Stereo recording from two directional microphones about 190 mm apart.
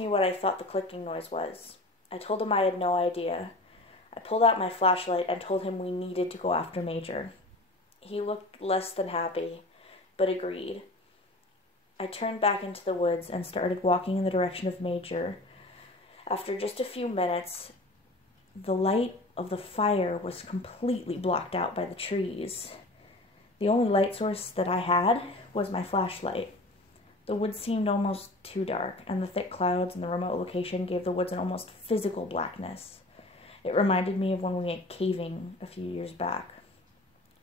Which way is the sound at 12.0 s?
30° left (ahead or behind).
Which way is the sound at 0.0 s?
30° left (ahead or behind).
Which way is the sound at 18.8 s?
30° left (ahead or behind).